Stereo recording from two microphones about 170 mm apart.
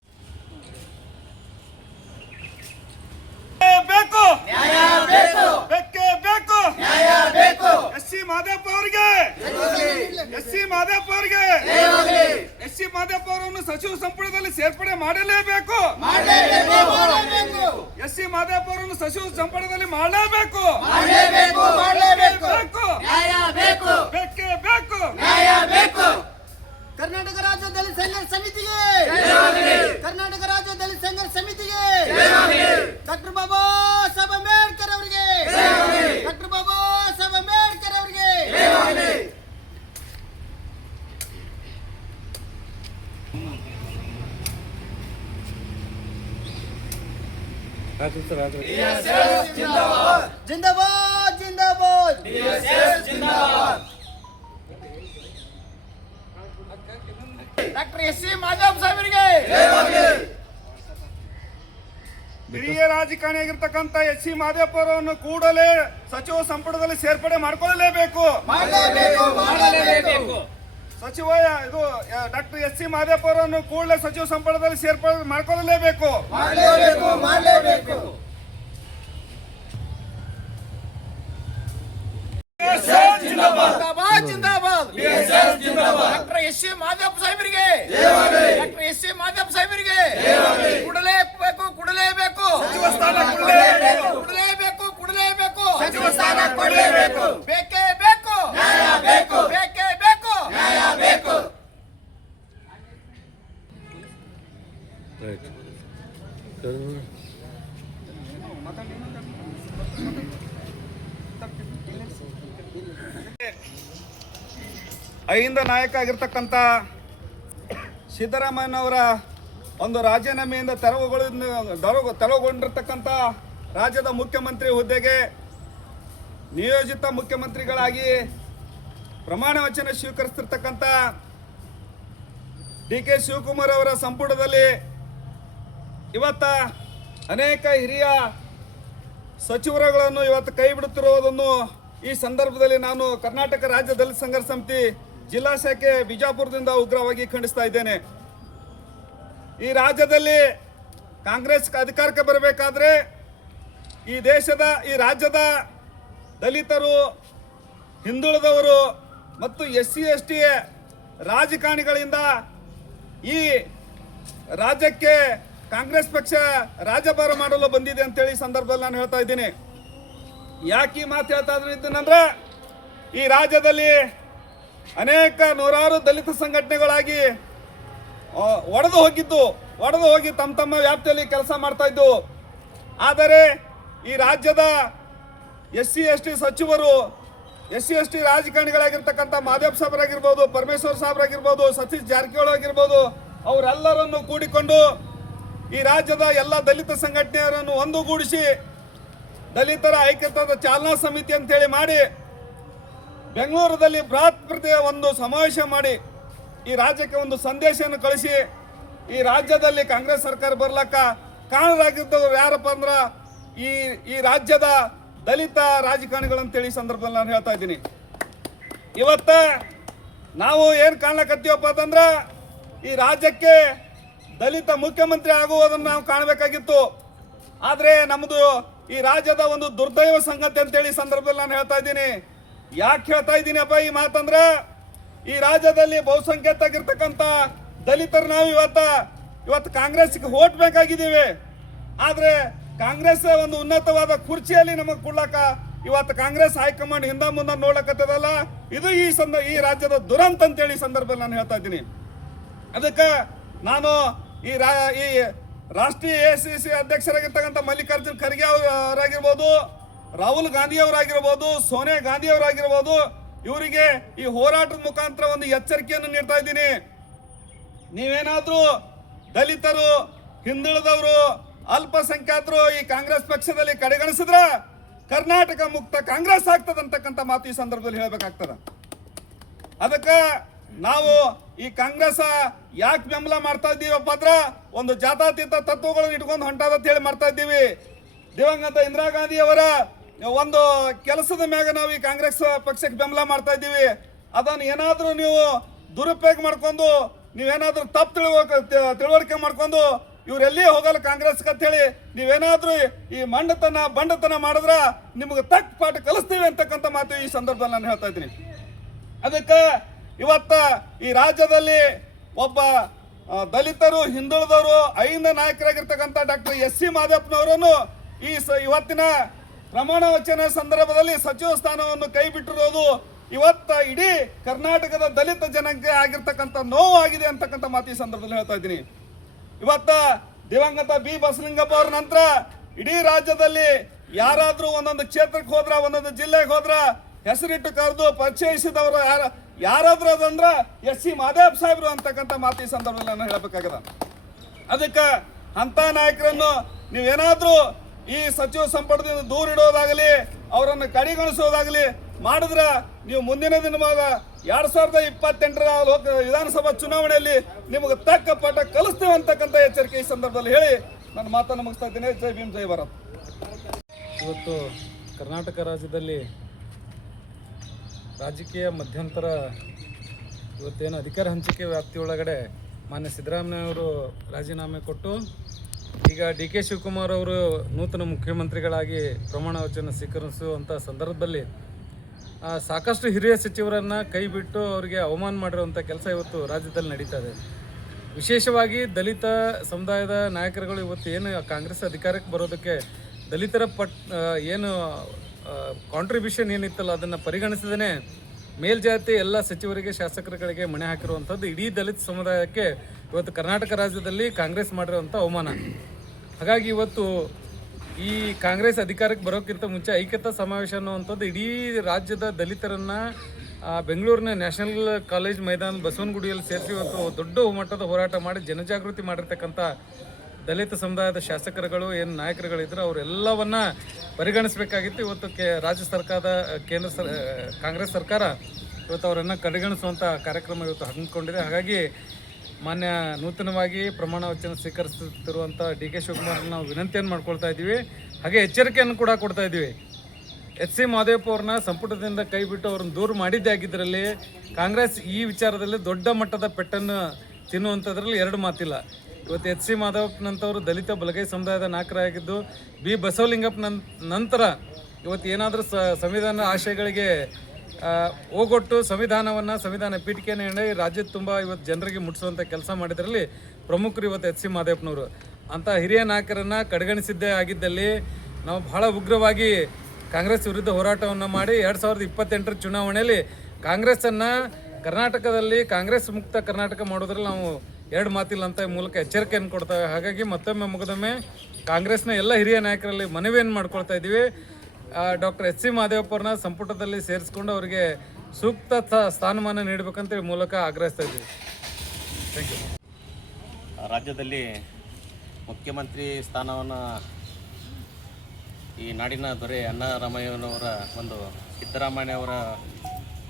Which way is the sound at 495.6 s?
15° left (ahead or behind).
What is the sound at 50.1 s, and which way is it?
A man's voice, 15° right (ahead or behind).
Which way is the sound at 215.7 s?
25° left (ahead or behind).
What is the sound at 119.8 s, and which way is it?
Speech, 25° left (ahead or behind).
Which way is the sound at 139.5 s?
30° left (ahead or behind).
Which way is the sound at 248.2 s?
45° left (ahead or behind).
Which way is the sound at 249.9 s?
35° left (ahead or behind).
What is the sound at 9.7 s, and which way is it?
Speech, centre (ahead or behind).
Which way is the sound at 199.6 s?
35° left (ahead or behind).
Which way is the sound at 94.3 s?
25° left (ahead or behind).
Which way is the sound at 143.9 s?
25° left (ahead or behind).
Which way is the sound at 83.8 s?
5° left (ahead or behind).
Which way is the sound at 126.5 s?
25° left (ahead or behind).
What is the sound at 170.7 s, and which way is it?
A man's voice, 25° left (ahead or behind).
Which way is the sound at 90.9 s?
10° right (ahead or behind).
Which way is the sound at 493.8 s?
10° left (ahead or behind).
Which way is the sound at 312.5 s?
25° left (ahead or behind).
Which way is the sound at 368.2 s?
35° left (ahead or behind).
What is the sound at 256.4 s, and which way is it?
A man's voice, 40° left (ahead or behind).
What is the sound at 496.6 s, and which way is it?
Speech, 10° left (ahead or behind).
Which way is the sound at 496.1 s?
25° left (ahead or behind).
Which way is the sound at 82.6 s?
10° right (ahead or behind).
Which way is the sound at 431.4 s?
10° left (ahead or behind).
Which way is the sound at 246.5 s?
25° left (ahead or behind).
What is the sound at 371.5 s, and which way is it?
Speech, 15° left (ahead or behind).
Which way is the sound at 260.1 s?
45° left (ahead or behind).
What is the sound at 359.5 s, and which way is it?
A man's voice, 30° left (ahead or behind).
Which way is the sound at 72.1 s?
5° left (ahead or behind).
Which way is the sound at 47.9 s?
50° right (ahead or behind).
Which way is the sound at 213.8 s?
30° left (ahead or behind).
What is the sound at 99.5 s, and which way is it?
Crowd, 10° left (ahead or behind).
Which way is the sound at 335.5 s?
25° left (ahead or behind).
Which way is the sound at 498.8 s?
30° left (ahead or behind).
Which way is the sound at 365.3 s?
35° left (ahead or behind).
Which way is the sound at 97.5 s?
20° left (ahead or behind).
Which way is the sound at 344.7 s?
25° left (ahead or behind).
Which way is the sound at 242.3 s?
45° left (ahead or behind).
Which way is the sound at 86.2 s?
5° left (ahead or behind).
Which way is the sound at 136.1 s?
25° left (ahead or behind).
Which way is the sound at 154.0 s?
25° left (ahead or behind).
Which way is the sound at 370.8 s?
35° left (ahead or behind).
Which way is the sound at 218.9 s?
35° left (ahead or behind).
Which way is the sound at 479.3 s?
Centre (ahead or behind).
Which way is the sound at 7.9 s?
Centre (ahead or behind).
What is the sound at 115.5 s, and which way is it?
Speech, 10° left (ahead or behind).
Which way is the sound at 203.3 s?
30° left (ahead or behind).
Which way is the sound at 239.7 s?
30° left (ahead or behind).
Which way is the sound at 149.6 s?
25° left (ahead or behind).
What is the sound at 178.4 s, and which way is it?
A man's voice, 30° left (ahead or behind).